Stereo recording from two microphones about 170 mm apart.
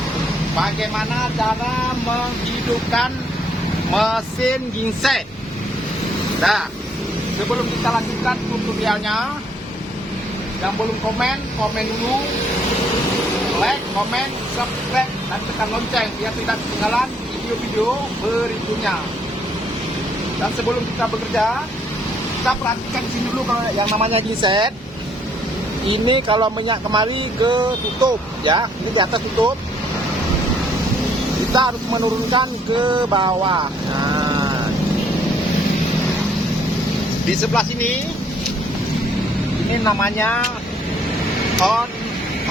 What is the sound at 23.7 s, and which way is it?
Speech, 35° right (ahead or behind).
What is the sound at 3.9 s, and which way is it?
Speech, centre (ahead or behind).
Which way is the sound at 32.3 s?
30° right (ahead or behind).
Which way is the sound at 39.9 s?
15° left (ahead or behind).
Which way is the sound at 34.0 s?
25° right (ahead or behind).